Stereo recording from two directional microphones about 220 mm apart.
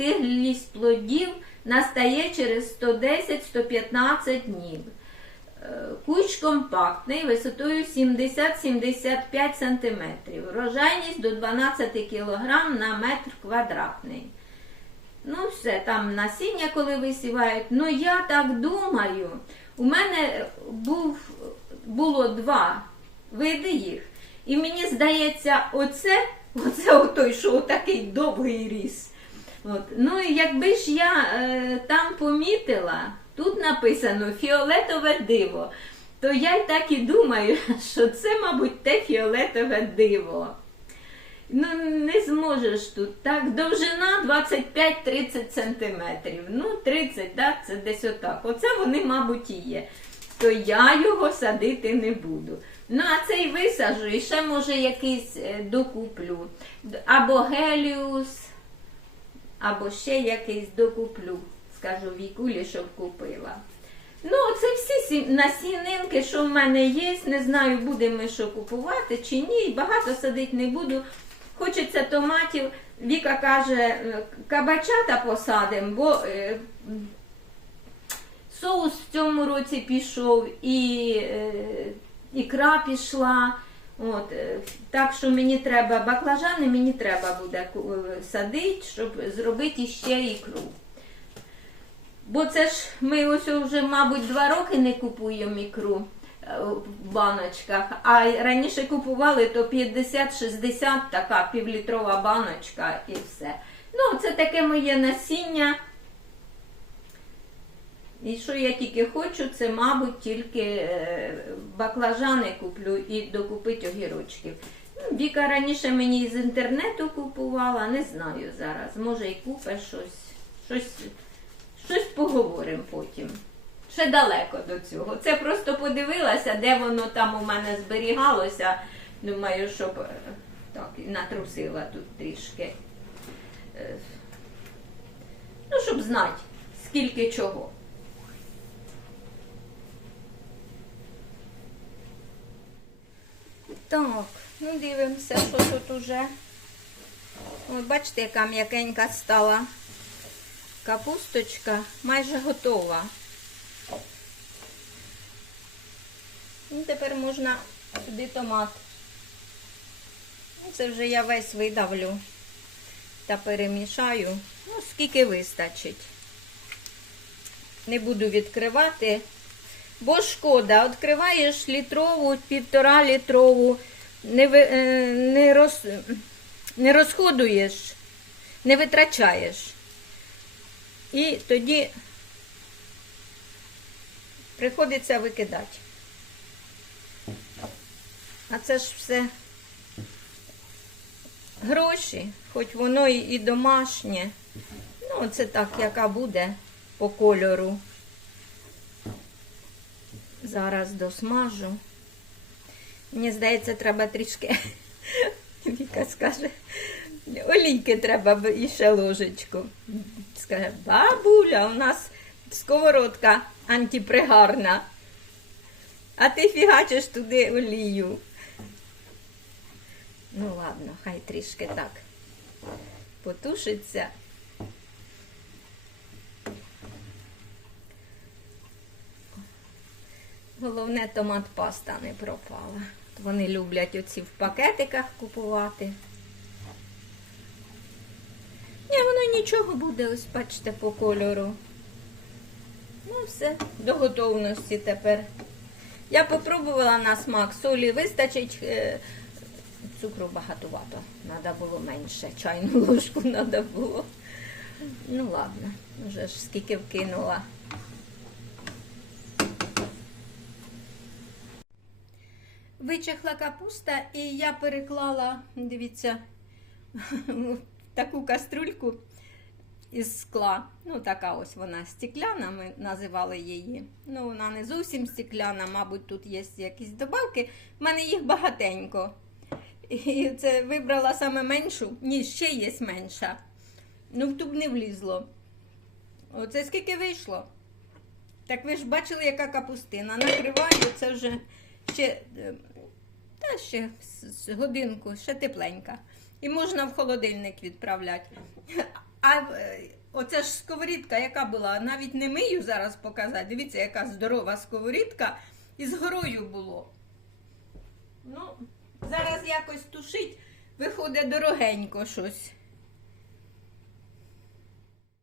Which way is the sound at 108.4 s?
5° left (ahead or behind).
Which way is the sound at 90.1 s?
Centre (ahead or behind).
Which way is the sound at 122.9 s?
Centre (ahead or behind).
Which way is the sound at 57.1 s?
Centre (ahead or behind).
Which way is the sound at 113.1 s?
5° left (ahead or behind).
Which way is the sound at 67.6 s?
Centre (ahead or behind).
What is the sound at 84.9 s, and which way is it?
A woman's voice, centre (ahead or behind).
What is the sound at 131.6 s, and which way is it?
A woman's voice, 5° left (ahead or behind).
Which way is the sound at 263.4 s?
45° left (ahead or behind).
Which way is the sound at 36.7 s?
Centre (ahead or behind).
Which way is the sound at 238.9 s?
45° left (ahead or behind).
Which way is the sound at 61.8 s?
Centre (ahead or behind).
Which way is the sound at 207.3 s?
40° left (ahead or behind).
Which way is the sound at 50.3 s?
Centre (ahead or behind).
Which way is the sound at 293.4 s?
45° left (ahead or behind).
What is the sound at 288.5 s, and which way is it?
A woman's voice, 45° left (ahead or behind).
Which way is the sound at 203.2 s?
45° left (ahead or behind).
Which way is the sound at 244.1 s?
40° left (ahead or behind).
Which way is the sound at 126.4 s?
5° left (ahead or behind).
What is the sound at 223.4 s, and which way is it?
Speech, 40° left (ahead or behind).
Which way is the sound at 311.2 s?
35° left (ahead or behind).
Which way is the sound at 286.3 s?
45° left (ahead or behind).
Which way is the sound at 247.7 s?
40° left (ahead or behind).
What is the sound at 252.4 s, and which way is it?
Speech, 40° left (ahead or behind).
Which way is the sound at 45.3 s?
Centre (ahead or behind).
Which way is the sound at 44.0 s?
Centre (ahead or behind).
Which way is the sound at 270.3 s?
45° left (ahead or behind).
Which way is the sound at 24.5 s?
Centre (ahead or behind).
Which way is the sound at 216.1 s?
45° left (ahead or behind).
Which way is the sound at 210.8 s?
45° left (ahead or behind).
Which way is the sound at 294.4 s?
45° left (ahead or behind).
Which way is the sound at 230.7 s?
40° left (ahead or behind).